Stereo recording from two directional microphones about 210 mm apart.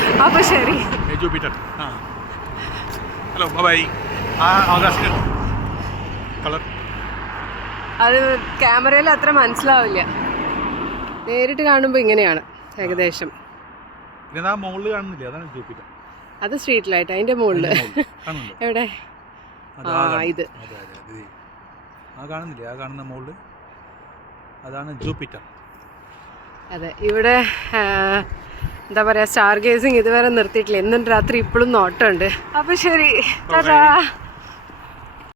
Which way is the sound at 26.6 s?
15° right (ahead or behind).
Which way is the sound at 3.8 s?
50° left (ahead or behind).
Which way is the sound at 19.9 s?
10° right (ahead or behind).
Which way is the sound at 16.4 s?
25° right (ahead or behind).